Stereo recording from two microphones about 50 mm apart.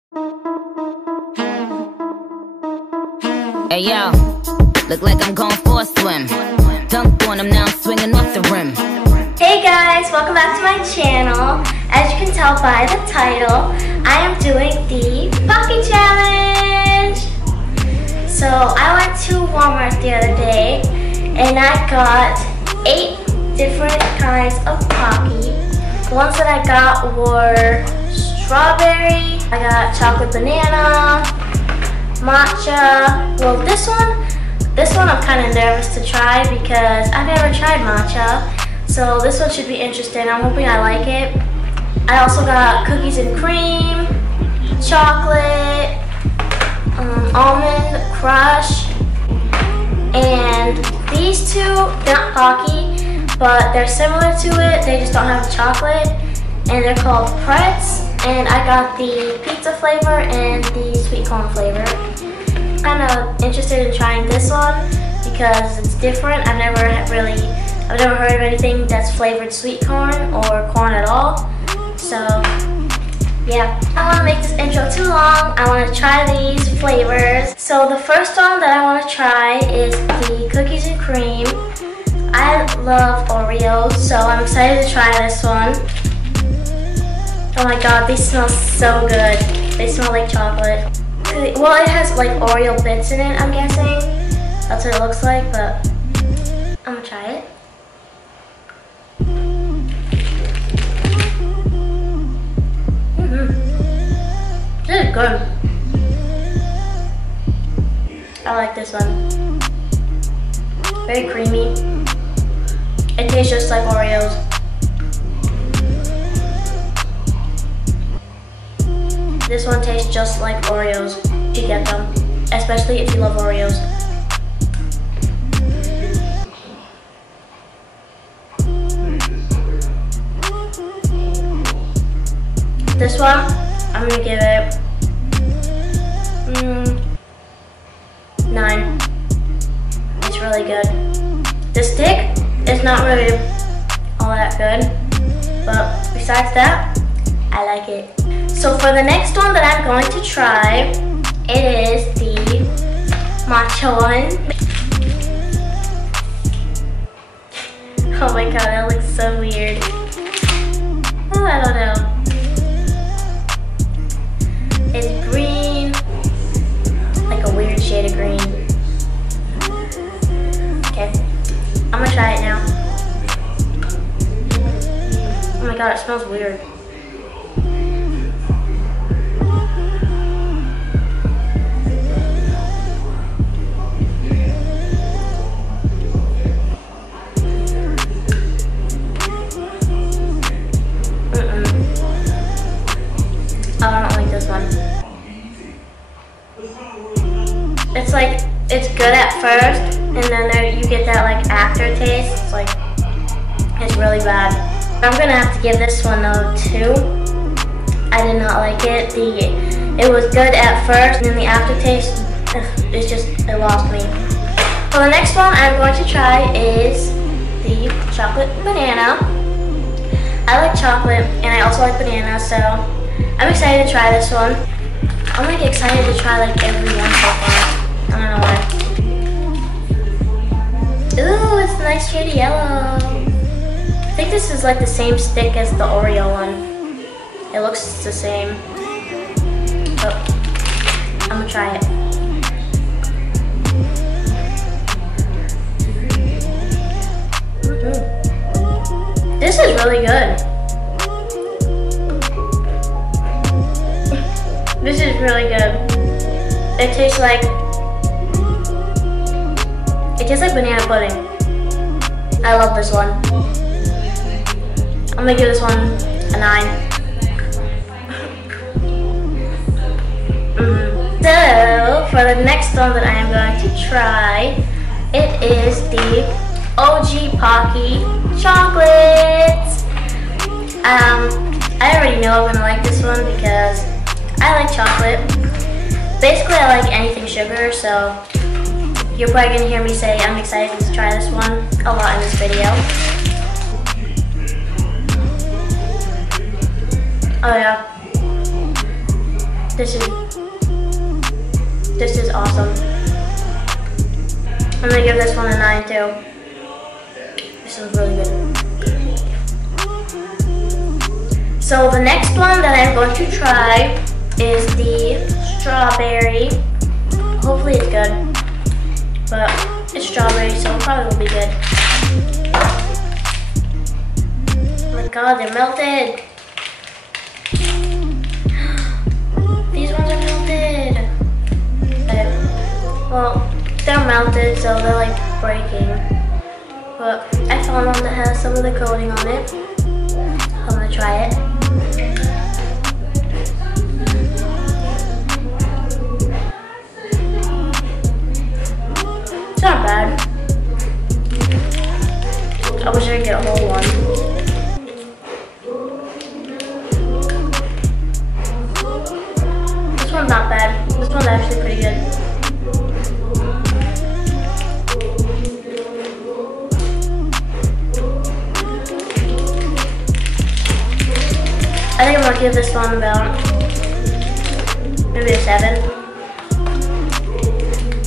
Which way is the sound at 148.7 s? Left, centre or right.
Centre.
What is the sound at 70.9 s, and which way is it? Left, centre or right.
Music, centre.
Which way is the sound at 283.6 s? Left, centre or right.
Centre.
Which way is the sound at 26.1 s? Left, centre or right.
Centre.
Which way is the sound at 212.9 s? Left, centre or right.
Centre.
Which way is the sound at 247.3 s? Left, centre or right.
Centre.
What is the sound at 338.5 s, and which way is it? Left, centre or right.
Music, centre.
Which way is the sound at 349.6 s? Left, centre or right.
Centre.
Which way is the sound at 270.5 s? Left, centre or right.
Centre.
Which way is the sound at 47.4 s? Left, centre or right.
Centre.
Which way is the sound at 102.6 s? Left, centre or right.
Centre.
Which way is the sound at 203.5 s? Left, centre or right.
Centre.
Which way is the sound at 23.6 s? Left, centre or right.
Centre.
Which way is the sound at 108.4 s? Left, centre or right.
Centre.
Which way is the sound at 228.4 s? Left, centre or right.
Right.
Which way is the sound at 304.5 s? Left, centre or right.
Centre.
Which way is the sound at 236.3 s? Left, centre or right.
Centre.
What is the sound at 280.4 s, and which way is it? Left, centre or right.
Speech, centre.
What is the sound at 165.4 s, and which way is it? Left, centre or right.
Music, centre.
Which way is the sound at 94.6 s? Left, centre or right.
Centre.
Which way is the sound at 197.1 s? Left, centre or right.
Centre.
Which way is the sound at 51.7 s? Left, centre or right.
Centre.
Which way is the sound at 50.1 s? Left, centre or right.
Centre.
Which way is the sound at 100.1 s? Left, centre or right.
Centre.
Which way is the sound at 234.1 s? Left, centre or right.
Centre.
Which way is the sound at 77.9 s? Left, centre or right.
Centre.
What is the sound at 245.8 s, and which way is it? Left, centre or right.
Music, centre.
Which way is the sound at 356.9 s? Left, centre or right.
Centre.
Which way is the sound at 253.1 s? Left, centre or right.
Centre.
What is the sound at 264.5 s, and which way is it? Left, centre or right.
Music, centre.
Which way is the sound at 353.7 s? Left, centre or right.
Centre.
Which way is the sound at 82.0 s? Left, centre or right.
Centre.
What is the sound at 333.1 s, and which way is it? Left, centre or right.
Music, centre.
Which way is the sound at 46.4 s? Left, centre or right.
Right.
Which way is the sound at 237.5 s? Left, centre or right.
Centre.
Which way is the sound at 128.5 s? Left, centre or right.
Centre.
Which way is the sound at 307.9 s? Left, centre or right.
Centre.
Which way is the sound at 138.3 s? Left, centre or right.
Centre.